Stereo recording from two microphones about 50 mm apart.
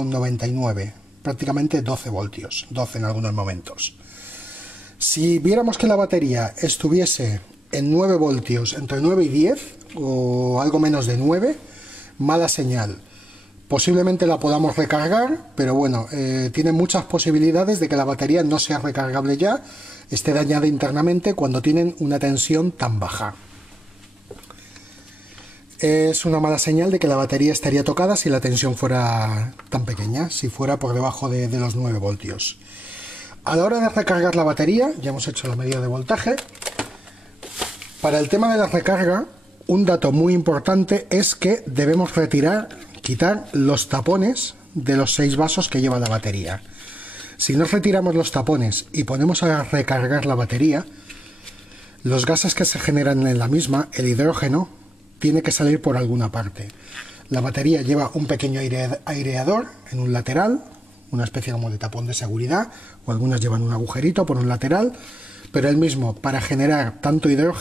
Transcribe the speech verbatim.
noventa y nueve, prácticamente doce voltios, doce en algunos momentos. Si viéramos que la batería estuviese en nueve voltios, entre nueve y diez, o algo menos de nueve, mala señal. Posiblemente la podamos recargar, pero bueno, eh, tiene muchas posibilidades de que la batería no sea recargable ya, esté dañada internamente cuando tienen una tensión tan baja. Es una mala señal de que la batería estaría tocada si la tensión fuera tan pequeña, si fuera por debajo de, de los nueve voltios. A la hora de recargar la batería, ya hemos hecho la medida de voltaje. Para el tema de la recarga, un dato muy importante es que debemos retirar, quitar los tapones de los seis vasos que lleva la batería. Si no retiramos los tapones y ponemos a recargar la batería, los gases que se generan en la misma, el hidrógeno, tiene que salir por alguna parte. La batería lleva un pequeño aire, aireador en un lateral, una especie como de tapón de seguridad, o algunas llevan un agujerito por un lateral, pero el mismo, para generar tanto hidrógeno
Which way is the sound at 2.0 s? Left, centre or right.
Centre.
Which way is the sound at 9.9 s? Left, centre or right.
Right.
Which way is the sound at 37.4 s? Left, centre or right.
Centre.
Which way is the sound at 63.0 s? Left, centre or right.
Right.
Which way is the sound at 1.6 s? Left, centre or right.
Right.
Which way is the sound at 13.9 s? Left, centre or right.
Right.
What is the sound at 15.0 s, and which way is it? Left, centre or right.
Speech, centre.